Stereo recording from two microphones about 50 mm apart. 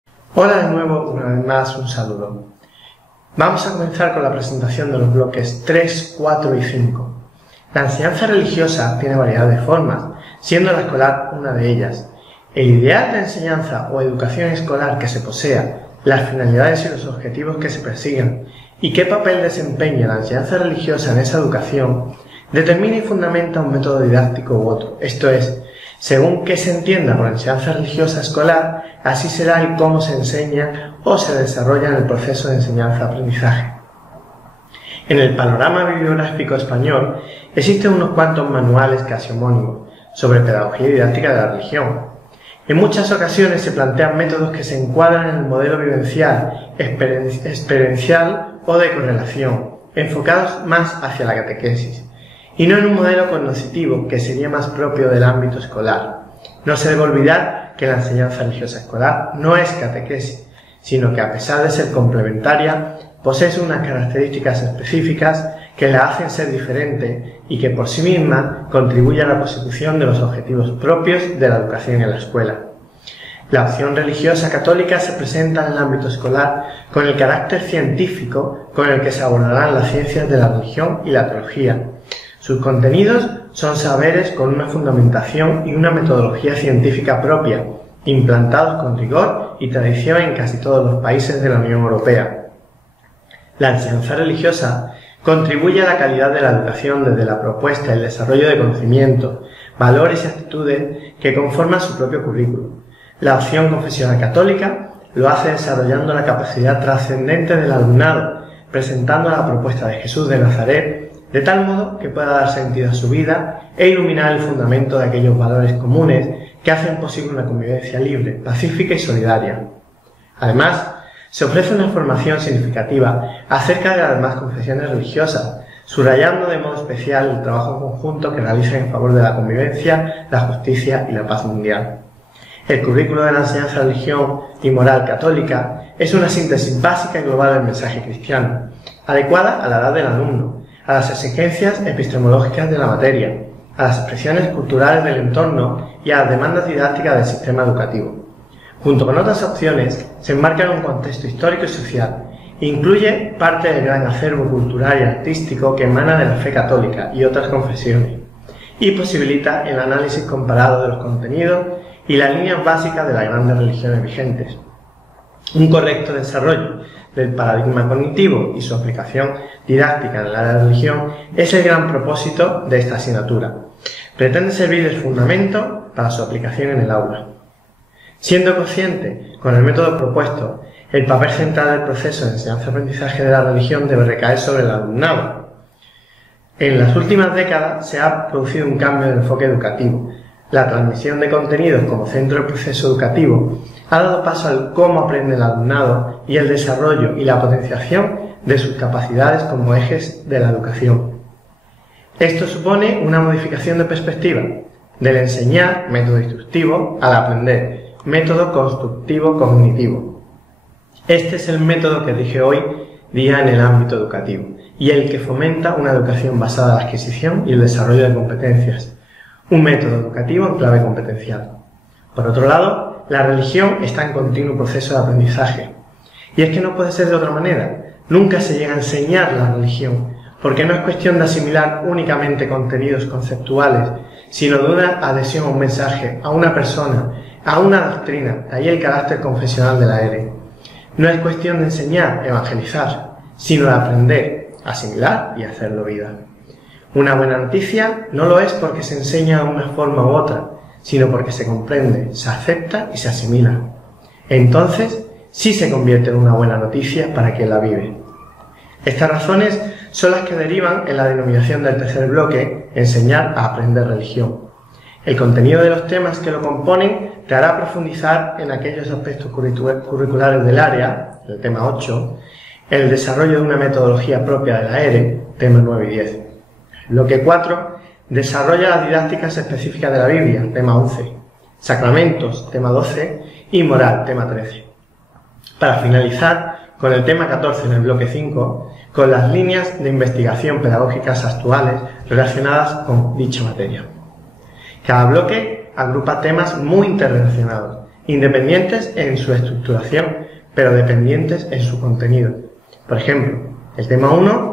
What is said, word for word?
Hola de nuevo, una vez más un saludo. Vamos a comenzar con la presentación de los bloques tres, cuatro y cinco. La enseñanza religiosa tiene variedad de formas, siendo la escolar una de ellas. El ideal de enseñanza o educación escolar que se posea, las finalidades y los objetivos que se persigan y qué papel desempeña la enseñanza religiosa en esa educación, determina y fundamenta un método didáctico u otro. Esto es, según qué se entienda por enseñanza religiosa escolar, así será el cómo se enseña o se desarrolla en el proceso de enseñanza-aprendizaje. En el panorama bibliográfico español existen unos cuantos manuales casi homónimos sobre pedagogía y didáctica de la religión. En muchas ocasiones se plantean métodos que se encuadran en el modelo vivencial, experiencial o de correlación, enfocados más hacia la catequesis, y no en un modelo cognoscitivo que sería más propio del ámbito escolar. No se debe olvidar que la enseñanza religiosa escolar no es catequesis, sino que a pesar de ser complementaria, posee unas características específicas que la hacen ser diferente y que por sí misma contribuyen a la consecución de los objetivos propios de la educación en la escuela. La opción religiosa católica se presenta en el ámbito escolar con el carácter científico con el que se abordarán las ciencias de la religión y la teología. Sus contenidos son saberes con una fundamentación y una metodología científica propia, implantados con rigor y tradición en casi todos los países de la Unión Europea. La enseñanza religiosa contribuye a la calidad de la educación desde la propuesta y el desarrollo de conocimientos, valores y actitudes que conforman su propio currículum. La opción confesional católica lo hace desarrollando la capacidad trascendente del alumnado, presentando la propuesta de Jesús de Nazaret, de tal modo que pueda dar sentido a su vida e iluminar el fundamento de aquellos valores comunes que hacen posible una convivencia libre, pacífica y solidaria. Además, se ofrece una formación significativa acerca de las demás confesiones religiosas, subrayando de modo especial el trabajo conjunto que realizan en favor de la convivencia, la justicia y la paz mundial. El currículo de la enseñanza de religión y moral católica es una síntesis básica y global del mensaje cristiano, adecuada a la edad del alumno, a las exigencias epistemológicas de la materia, a las expresiones culturales del entorno y a las demandas didácticas del sistema educativo. Junto con otras opciones, se enmarca en un contexto histórico y social. Incluye parte del gran acervo cultural y artístico que emana de la fe católica y otras confesiones, y posibilita el análisis comparado de los contenidos y las líneas básicas de las grandes religiones vigentes. Un correcto desarrollo del paradigma cognitivo y su aplicación didáctica en la religión es el gran propósito de esta asignatura. Pretende servir de fundamento para su aplicación en el aula. Siendo consciente, con el método propuesto, el papel central del proceso de enseñanza-aprendizaje de la religión debe recaer sobre el alumnado. En las últimas décadas se ha producido un cambio de enfoque educativo. La transmisión de contenidos como centro del proceso educativo ha dado paso al cómo aprende el alumnado y el desarrollo y la potenciación de sus capacidades como ejes de la educación. Esto supone una modificación de perspectiva, del enseñar, método instructivo, al aprender, método constructivo cognitivo. Este es el método que rige hoy día en el ámbito educativo y el que fomenta una educación basada en la adquisición y el desarrollo de competencias, un método educativo en clave competencial. Por otro lado, la religión está en continuo proceso de aprendizaje. Y es que no puede ser de otra manera. Nunca se llega a enseñar la religión, porque no es cuestión de asimilar únicamente contenidos conceptuales, sino de una adhesión a un mensaje, a una persona, a una doctrina, de ahí el carácter confesional de la E R E. No es cuestión de enseñar, evangelizar, sino de aprender, asimilar y hacerlo vida. Una buena noticia no lo es porque se enseña de una forma u otra, sino porque se comprende, se acepta y se asimila. Entonces, sí se convierte en una buena noticia para quien la vive. Estas razones son las que derivan en la denominación del tercer bloque, enseñar a aprender religión. El contenido de los temas que lo componen te hará profundizar en aquellos aspectos curriculares del área, el tema ocho, el desarrollo de una metodología propia de la E R E, tema nueve y diez. Bloque cuatro desarrolla las didácticas específicas de la Biblia, tema once, sacramentos, tema doce y moral, tema trece. Para finalizar con el tema catorce en el bloque cinco, con las líneas de investigación pedagógicas actuales relacionadas con dicha materia. Cada bloque agrupa temas muy interrelacionados, independientes en su estructuración, pero dependientes en su contenido. Por ejemplo, el tema uno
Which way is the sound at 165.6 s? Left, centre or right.
Centre.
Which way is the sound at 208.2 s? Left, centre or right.
Centre.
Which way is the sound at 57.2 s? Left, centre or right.
Centre.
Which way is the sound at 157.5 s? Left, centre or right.
Centre.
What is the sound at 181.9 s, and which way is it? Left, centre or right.
A man's voice, centre.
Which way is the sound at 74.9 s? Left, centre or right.
Centre.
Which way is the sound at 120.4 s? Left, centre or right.
Centre.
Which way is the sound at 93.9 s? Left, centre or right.
Centre.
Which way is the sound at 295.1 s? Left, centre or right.
Centre.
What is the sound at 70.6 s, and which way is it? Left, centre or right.
A man's voice, centre.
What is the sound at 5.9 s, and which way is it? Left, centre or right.
A man's voice, centre.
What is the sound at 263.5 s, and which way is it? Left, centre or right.
A man's voice, centre.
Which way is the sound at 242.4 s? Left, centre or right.
Centre.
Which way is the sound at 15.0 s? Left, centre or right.
Centre.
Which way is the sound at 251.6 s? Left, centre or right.
Centre.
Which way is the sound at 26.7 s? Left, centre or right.
Centre.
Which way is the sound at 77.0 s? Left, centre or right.
Centre.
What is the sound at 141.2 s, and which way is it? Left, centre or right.
A man's voice, centre.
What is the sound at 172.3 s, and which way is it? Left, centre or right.
A man's voice, centre.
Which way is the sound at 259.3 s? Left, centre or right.
Centre.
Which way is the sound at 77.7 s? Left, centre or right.
Centre.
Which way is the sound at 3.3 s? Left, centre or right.
Centre.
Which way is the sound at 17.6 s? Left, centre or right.
Centre.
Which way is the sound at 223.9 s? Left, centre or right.
Centre.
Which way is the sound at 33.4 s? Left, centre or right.
Centre.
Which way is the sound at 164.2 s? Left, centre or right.
Centre.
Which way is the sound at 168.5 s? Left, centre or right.
Centre.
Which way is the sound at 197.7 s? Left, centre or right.
Centre.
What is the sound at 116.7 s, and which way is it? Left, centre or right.
Speech, centre.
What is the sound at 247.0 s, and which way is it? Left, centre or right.
A man's voice, centre.